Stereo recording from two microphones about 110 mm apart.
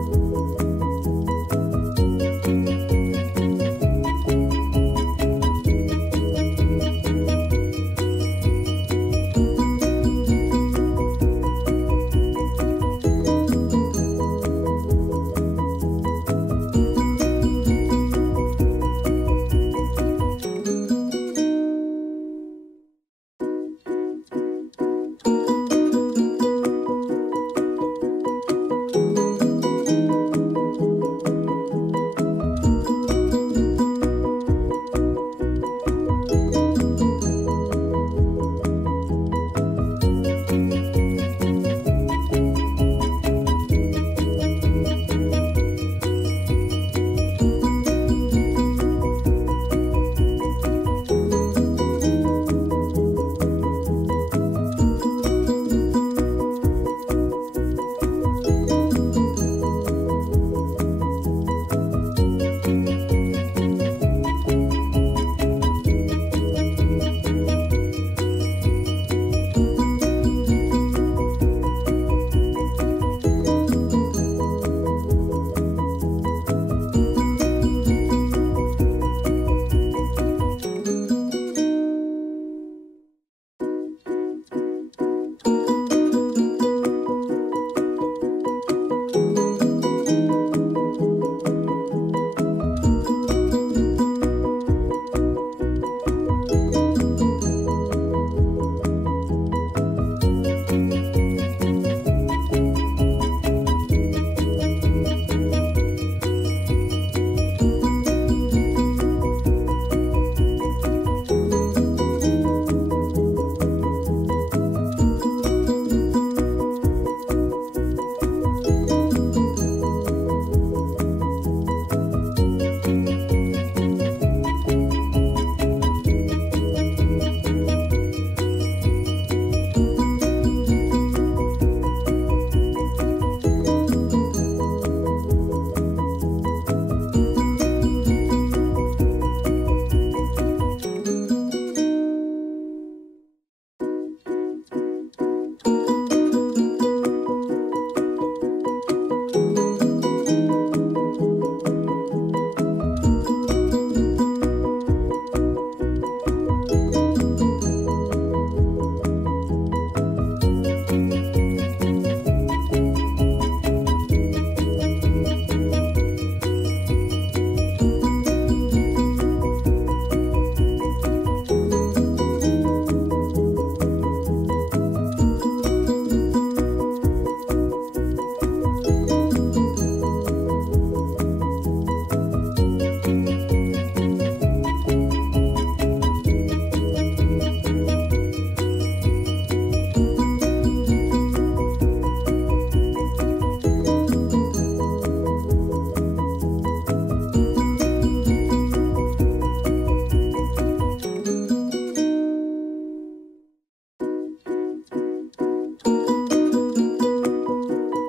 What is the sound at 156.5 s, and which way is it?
Music, centre (ahead or behind).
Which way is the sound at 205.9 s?
5° left (ahead or behind).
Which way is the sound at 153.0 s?
5° left (ahead or behind).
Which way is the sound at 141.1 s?
5° left (ahead or behind).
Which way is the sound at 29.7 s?
Centre (ahead or behind).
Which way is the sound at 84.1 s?
15° right (ahead or behind).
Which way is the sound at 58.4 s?
Centre (ahead or behind).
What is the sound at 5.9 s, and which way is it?
Music, centre (ahead or behind).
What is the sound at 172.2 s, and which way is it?
Music, centre (ahead or behind).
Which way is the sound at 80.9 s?
5° left (ahead or behind).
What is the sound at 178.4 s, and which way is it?
Music, 5° left (ahead or behind).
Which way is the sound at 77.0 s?
Centre (ahead or behind).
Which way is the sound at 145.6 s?
10° left (ahead or behind).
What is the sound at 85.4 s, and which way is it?
Music, 5° left (ahead or behind).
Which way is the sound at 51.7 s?
Centre (ahead or behind).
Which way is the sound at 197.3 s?
5° left (ahead or behind).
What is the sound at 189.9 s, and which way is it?
Music, centre (ahead or behind).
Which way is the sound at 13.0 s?
Centre (ahead or behind).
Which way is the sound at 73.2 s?
5° left (ahead or behind).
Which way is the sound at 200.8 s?
5° left (ahead or behind).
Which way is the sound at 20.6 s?
5° left (ahead or behind).